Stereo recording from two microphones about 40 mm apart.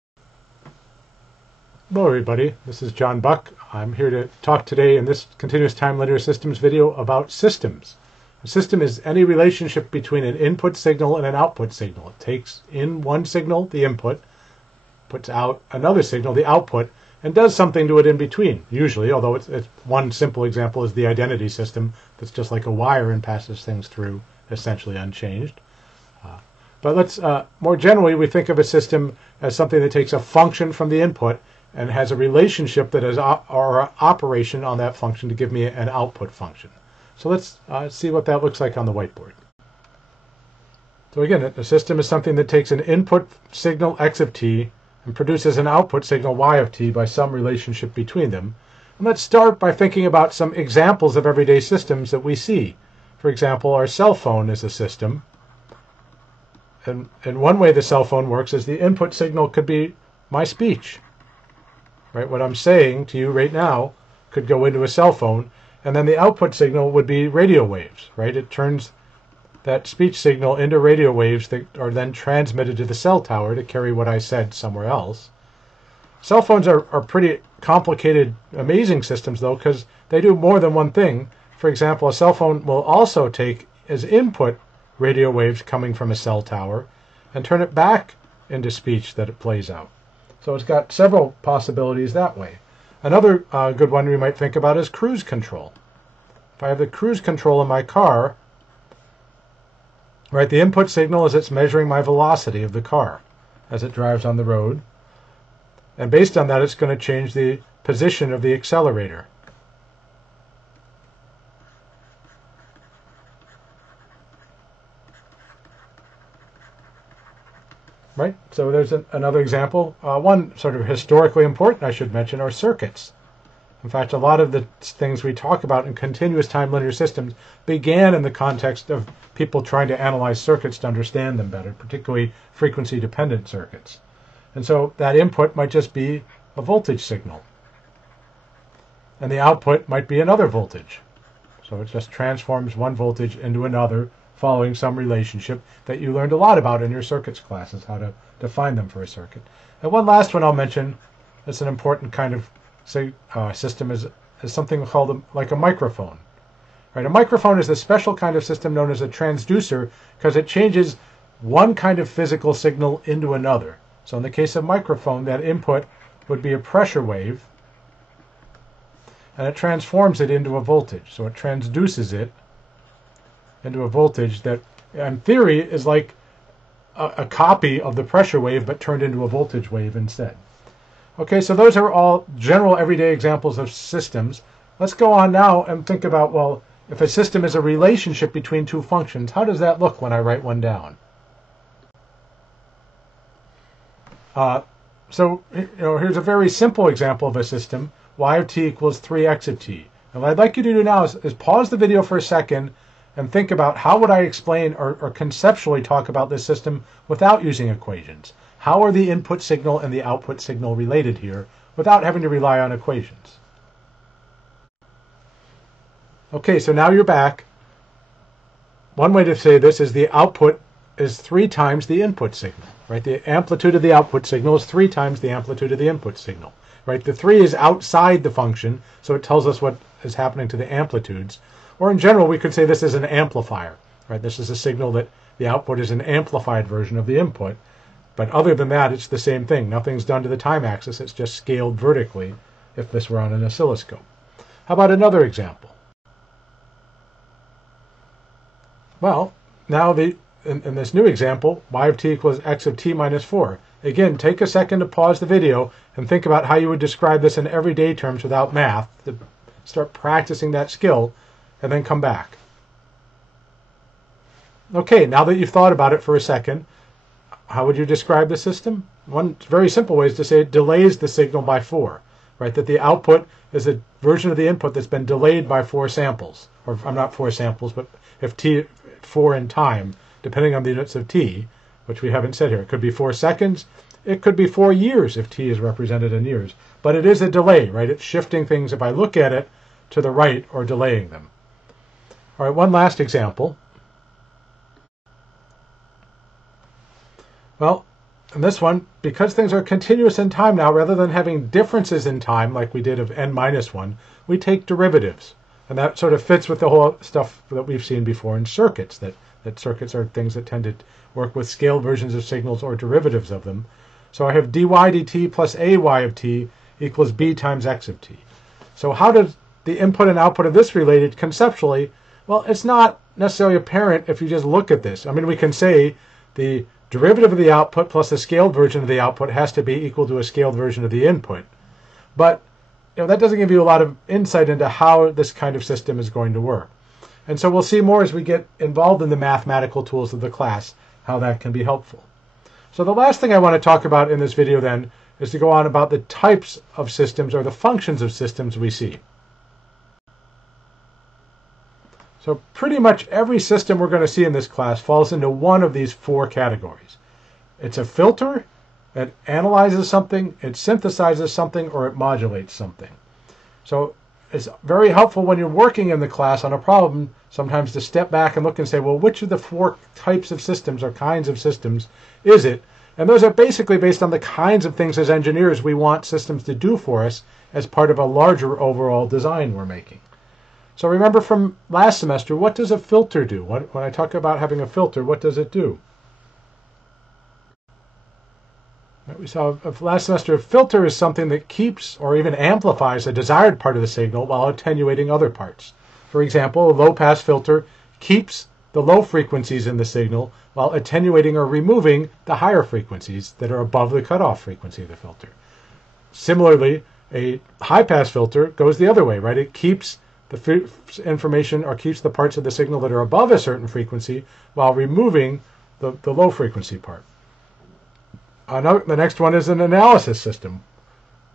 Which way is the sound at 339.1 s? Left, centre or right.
Centre.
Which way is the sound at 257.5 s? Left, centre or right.
Centre.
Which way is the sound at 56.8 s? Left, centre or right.
Centre.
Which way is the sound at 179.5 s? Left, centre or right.
Right.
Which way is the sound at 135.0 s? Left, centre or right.
Centre.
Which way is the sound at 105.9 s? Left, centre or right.
Centre.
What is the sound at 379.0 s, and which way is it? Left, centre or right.
Speech, centre.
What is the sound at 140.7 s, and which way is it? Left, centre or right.
Speech, centre.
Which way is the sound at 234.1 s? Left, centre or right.
Centre.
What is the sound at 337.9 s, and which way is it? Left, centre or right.
Speech, right.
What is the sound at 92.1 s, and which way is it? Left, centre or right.
Speech, centre.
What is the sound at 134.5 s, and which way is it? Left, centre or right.
A man's voice, right.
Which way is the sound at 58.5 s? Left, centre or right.
Centre.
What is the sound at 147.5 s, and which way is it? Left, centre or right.
Speech, centre.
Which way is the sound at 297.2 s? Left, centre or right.
Centre.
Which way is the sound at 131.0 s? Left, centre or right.
Centre.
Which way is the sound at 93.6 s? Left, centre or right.
Centre.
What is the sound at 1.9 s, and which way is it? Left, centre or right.
Speech, centre.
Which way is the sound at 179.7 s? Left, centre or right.
Centre.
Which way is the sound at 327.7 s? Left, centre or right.
Centre.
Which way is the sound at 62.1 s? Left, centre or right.
Centre.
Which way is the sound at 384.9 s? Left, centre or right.
Right.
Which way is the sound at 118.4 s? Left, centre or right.
Right.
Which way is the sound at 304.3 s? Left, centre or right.
Centre.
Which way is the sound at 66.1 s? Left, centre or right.
Centre.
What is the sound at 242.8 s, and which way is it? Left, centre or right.
A man's voice, centre.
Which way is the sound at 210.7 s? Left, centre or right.
Centre.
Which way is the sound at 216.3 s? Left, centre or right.
Centre.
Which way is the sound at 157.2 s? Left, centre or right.
Centre.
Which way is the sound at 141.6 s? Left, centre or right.
Centre.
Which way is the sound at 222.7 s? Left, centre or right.
Right.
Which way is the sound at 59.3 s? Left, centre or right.
Centre.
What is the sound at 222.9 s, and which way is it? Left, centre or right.
Speech, centre.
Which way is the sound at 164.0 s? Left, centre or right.
Centre.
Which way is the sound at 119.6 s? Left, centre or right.
Centre.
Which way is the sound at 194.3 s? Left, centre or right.
Centre.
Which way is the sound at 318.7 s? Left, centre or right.
Centre.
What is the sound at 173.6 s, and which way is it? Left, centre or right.
A man's voice, centre.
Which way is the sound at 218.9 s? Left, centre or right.
Centre.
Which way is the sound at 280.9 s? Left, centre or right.
Centre.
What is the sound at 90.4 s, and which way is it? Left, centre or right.
Speech, right.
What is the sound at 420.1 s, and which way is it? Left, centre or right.
Speech, right.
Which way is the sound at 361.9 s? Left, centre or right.
Centre.